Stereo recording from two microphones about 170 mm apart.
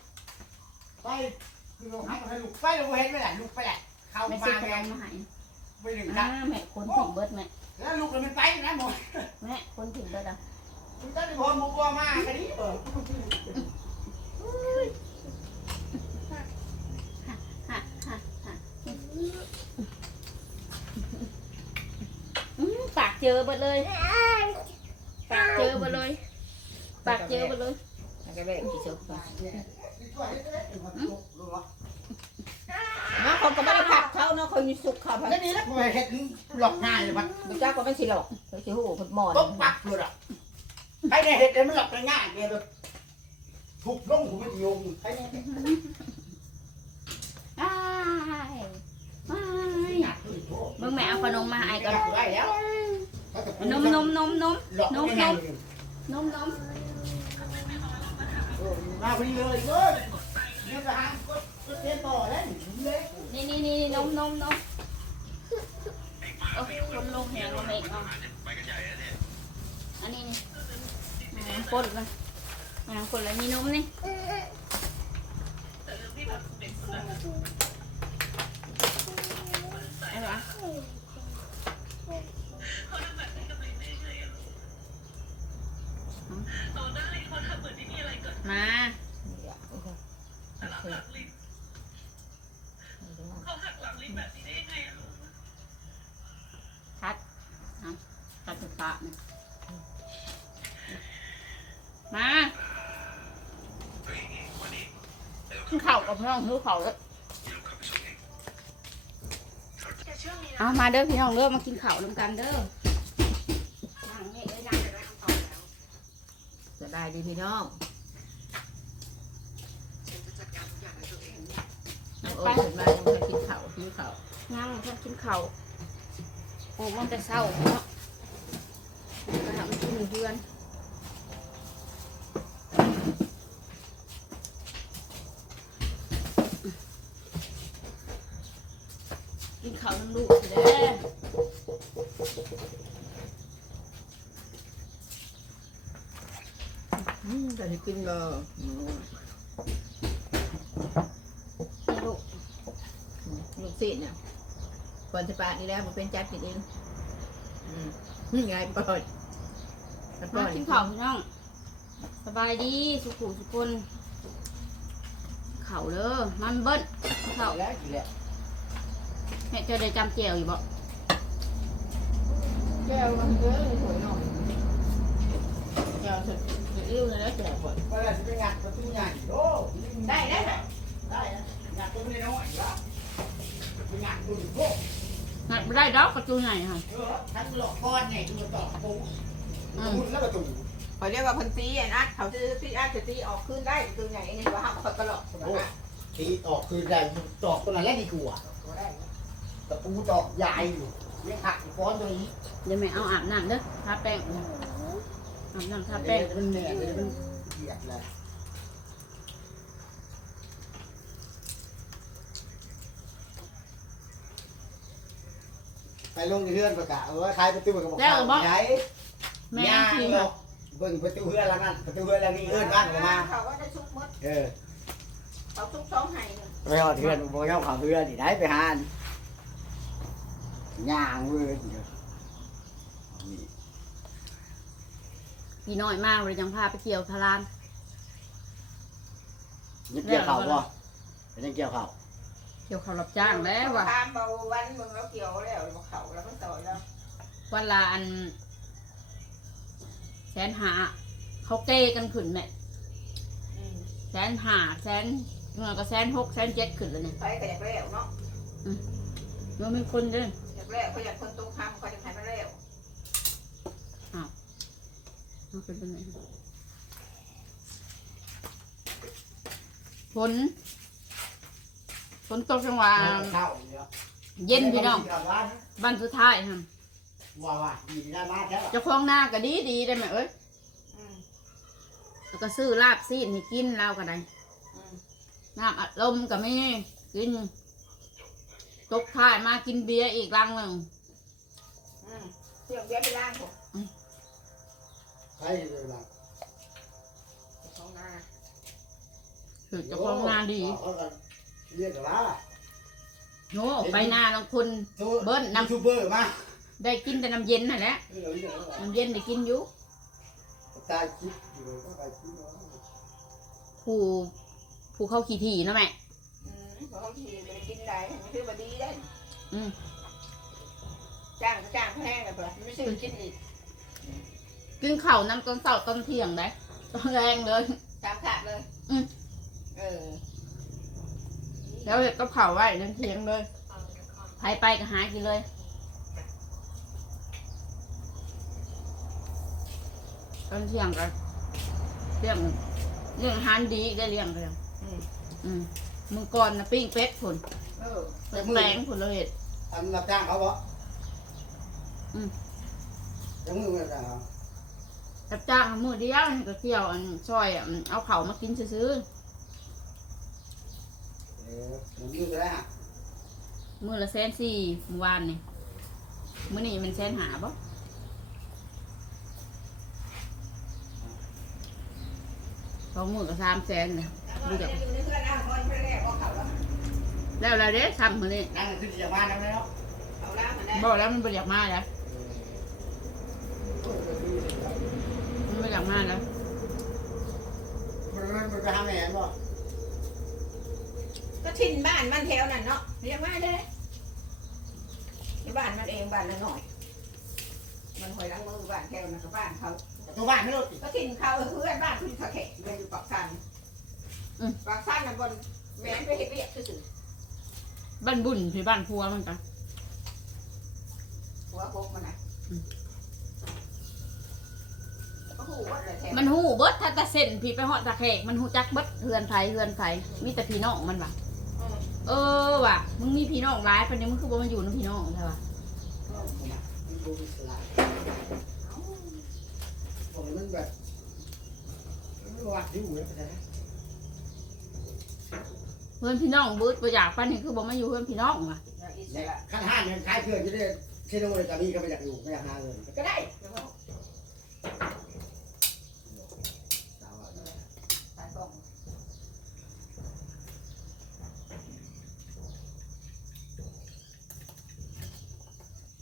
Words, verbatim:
ไปลูกให้ลูกไปลูกเห็นไหมล่ะลูกไปแหละเข้ามาแม่มาหายไปหนึ่งกันแม่คนถึงเบิดแม่แล้วลูกมันไปนะหมดแม่คนถึงเบิดอ่ะคุณต้นพอมุกว่ามากันนี้เออปากเจอเบิดเลยปากเจอเบิดเลยปากเจอเบิดเลยอะไรแบบนี้สุดน้องเขาก็ไม่ได้ผักเขาเนาะเขามีสุกเขาแล้วนี่แล้วเห็ดหลอกง่ายเลยมันมันจ้าก็ไม่ใช่หลอกเขาใช้หูผดหมอนต้องปักเลยอ่ะใครในเห็ดเนี่ยมันหลอกง่ายเลยแบบถูกลงถูกไม่โยงใครเนี่ยอ้ายมึงแม่เอาขนมมาไอ้กันนมนมนมนมนมนมนมนมมาพอดีเลยเว้ยนี่จะหาก็ก็เตรียมต่อแล้วนี่นี่นี่นมนมนมโอ้คนลงแหงลงเองเอาอันนี้นี่คนเลยคนเลยมีนมนี่อะไรวะมาเขาหักหลังลิ้นแบบนี้ได้ยังไงอะชัดตัดสุดปะเนี่ยมาขึ้นเข่ากับพี่น้องซื้อเข่าแล้วเอามาเด้อพี่น้องเด้อมากินเข่าร่วมกันเด้อนั่งนี่เอ้ยนั่งจะได้คำตอบแล้วจะได้ดีพี่น้องไปถึงมายังไม่กินข้าวกินข้าวนั่งชอบกินข้าวโอ้มันจะเศร้าเนาะกระทำกินเพื่อนกินข้าวน้ำลูกเด้ออืมแต่ที่กินก็ลูกศิษย์เนี่ยก่อนจะปะนี่แล้วมันเป็นจัดกินเองอืมไงปล่อยปล่อยกินข้าวพี่น้องสบายดีสุขุสุคนเข่าเด้อมันเบิ้ลเข่าแล้วกี่แล้วแม่เจอได้จำแก้วอยู่บ่แก้วมันเยอะเลยสวยหน่อยแก้วสุดจะอิ่วเลยแล้วแก้วหมดเวลาจะไปงานประตูใหญ่โอ้ได้ได้ได้งานตัวนี้น้อยละงานตัวนี้โอ้งานไม่ได้ดอกประตูใหญ่ค่ะทั้งหลอกก้อนเนี่ยตัวต่อปูมุนแล้วประตูพอเรียกว่าพันตีอ่ะนะเขาจะตีอาจจะตีออกขึ้นได้ประตูใหญ่เนี่ยว่าห้ามเขาตลอดตีออกขึ้นได้ตอกตัวนั้นแหละดีกว่าแต่ปูตอกใหญ่อยู่ไม่หักก้อนตัวนี้เดี๋ยวแม่เอาอาบน้ำเด้อทาแป้งอาบน้ำทาแป้งมันเหนื่อยเลยมันเหยียดเลยไปลงเรือนประกาศว่าใครประตูกับบอกใครแม่คือเบิ่งประตูเรือนแล้วนั่นประตูเรือนแล้วนี่เอื้อนบ้านออกมาเขาก็ได้ซุกมดเออเขาซุกซ้อมไห้ไปหอดเรือนโบย่อเขาเรือนที่ไหนไปหานย่างเรือนพี่น้อยมากเลยจังพาไปเกี่ยวทาราน ยังเกี่ยวข้าวบ่ยังเกี่ยวข้าวเกี่ยวข้าวรับจ้างแล้วว่ะตามเบาวันมึงแล้วเกี่ยวแล้วบ่เข้าแล้วมันต่อแล้ววันละอันแสนหาเขาเกกันขึ้นแม่แสนหาแสนเงินก็แสนหกแสนเจ็ดขึ้นแล้วเนี่ยไปก็อยากแล้วเนาะอืมมันมีคนด้วยอยากแล้วเขาอยากคนตู้ค้ำเขาจะขายมาแล้วอ้าวมันเป็นยังไงฝนฝนตกจังหวะเย็นพี่น้องบ้านสุดท้ายฮะเจ้าของหน้าก็ดีดีได้ไหมเอ้ยแล้วก็ซื้อลาบซีนให้กินเราก็ได้น้ำอัดลมก็ไม่กินตกท้ายมากินเบียร์อีกรังหนึ่งเดี๋ยวเบียร์ไปล้างผมใช่เลยล่ะเจ้าของหน้าถือเจ้าของหน้าดีเรียกว่าโง่ไปหน้าลงคุณเบิ้ลน้ำซูเปอร์มาได้กินแต่น้ำเย็นนั่นแหละน้ำเย็นได้กินอยู่ผู้ผู้เข้าขี่ถี่นะแม่ผู้เข้าขี่ไปกินได้ไม่ซื้อมาดีได้จ้างก็จ้างแพงเลยเปล่าไม่ซื้อกินอีกกินข้าวน้ำต้นเสาต้นเที่ยงได้ต้นแรงเลยตามขาดเลยเออแล้วก็เผาไว้นั่นเที่ยงเลยไปไปก็หากินเลยตอนเที่ยงกันเรื่องเรื่องอาหารดีได้เลี้ยงเลยอืมมึงก่อนนะปิ้งเป็ดผลเป็นแรงผลเลยทำรับจ้างเขาบ่อืมยังมือไม่ได้รับจ้างมือเดียวก็เที่ยวอันซอยเอาเข่ามากินซื้อเออมือก็ได้มือละแสนสี่เมื่อวานนี่มื้อนี้มันแสนหาบ่สองหมื่นกับสามแสนเนี่ยดูจากแล้วอะไรเด้ทำมาเนี่ยบอกแล้วมันไม่อยากมาแล้วมันไม่อยากมาแล้วมันมันไปหาแม่บ่ก็ทิ้งบ้านมันแถวนั่นเนาะเรียกมาได้ที่บ้านมันเองบ้านละหน่อยมันหอยล้างมือบ้านแถวนั่นกับบ้านเขาตัวบ้านไม่รู้ก็ทิ้งเขาเพื่อนบ้านคุณสะเข็ดเรียนอยู่ปากซันปากซันน่ะบนแม่ไปเห็ดเรียกซื่อบ้านบุญที่บ้านพัวมันกันพัวโป๊กมันน่ะมันหูเบิดถ้าตะเส้นพี่ไปหอดตะแขกมันหูจักเบิดเฮือนไผเฮือนไผมีแต่พี่น้องมันว่ะเออว่ะมึงมีพี่น้องร้ายปานนี้มึงคือบ่มาอยู่น้ำพี่น้องใช่ป่ะมันแบบมันวัดที่หัวไปเลยเพื่อนพี่น้องบูดประหยัดปั้นนี่คือบอกมาอยู่เพื่อนพี่น้องว่ะขั้นห้าเนี่ยขายเพื่อนจะได้เช่นโอ้ยแต่มีก็ไม่อยากอยู่ไม่อยากหาเงินก็ได้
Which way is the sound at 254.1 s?
25° left (ahead or behind).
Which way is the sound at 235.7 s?
20° left (ahead or behind).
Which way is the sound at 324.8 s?
20° left (ahead or behind).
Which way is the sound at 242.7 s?
20° left (ahead or behind).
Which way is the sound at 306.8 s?
20° left (ahead or behind).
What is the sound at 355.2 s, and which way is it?
Speech, 20° left (ahead or behind).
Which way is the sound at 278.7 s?
20° left (ahead or behind).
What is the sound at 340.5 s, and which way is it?
Speech, 25° left (ahead or behind).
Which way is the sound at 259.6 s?
15° left (ahead or behind).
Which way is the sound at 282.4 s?
15° left (ahead or behind).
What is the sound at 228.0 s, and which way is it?
Speech, 10° right (ahead or behind).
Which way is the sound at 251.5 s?
20° left (ahead or behind).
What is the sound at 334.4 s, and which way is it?
A woman's voice, 20° left (ahead or behind).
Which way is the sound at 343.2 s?
20° left (ahead or behind).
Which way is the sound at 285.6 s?
25° left (ahead or behind).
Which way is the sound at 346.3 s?
20° left (ahead or behind).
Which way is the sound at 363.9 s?
20° left (ahead or behind).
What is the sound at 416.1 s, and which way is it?
A woman's voice, 25° left (ahead or behind).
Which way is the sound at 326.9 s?
20° left (ahead or behind).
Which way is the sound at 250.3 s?
25° left (ahead or behind).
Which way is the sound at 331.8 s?
25° left (ahead or behind).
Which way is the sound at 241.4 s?
5° left (ahead or behind).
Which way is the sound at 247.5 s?
25° left (ahead or behind).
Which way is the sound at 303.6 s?
20° left (ahead or behind).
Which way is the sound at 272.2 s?
25° left (ahead or behind).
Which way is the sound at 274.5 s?
25° left (ahead or behind).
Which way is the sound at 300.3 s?
20° left (ahead or behind).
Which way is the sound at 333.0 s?
5° left (ahead or behind).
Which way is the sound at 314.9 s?
25° left (ahead or behind).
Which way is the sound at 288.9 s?
20° left (ahead or behind).